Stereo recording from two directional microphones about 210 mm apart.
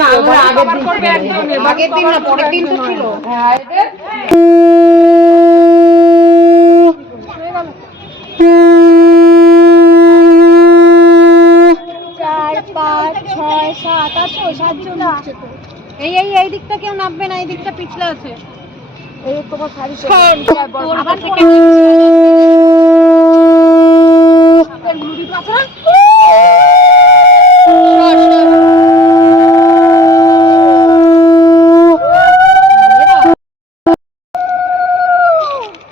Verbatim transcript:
আগের দিন না পরের দিন তো ছিল। চার পাঁচ ছয় সাত আট সাতজন এই এই এই দিকটা কেউ নামবে না, এই দিকটা পিছলে আছে। এই তোমার শাড়ি আবার থেকে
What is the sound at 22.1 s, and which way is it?
Shofar, 5° right (ahead or behind).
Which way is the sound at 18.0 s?
5° left (ahead or behind).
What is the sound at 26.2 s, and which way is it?
Music, 35° left (ahead or behind).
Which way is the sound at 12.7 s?
20° right (ahead or behind).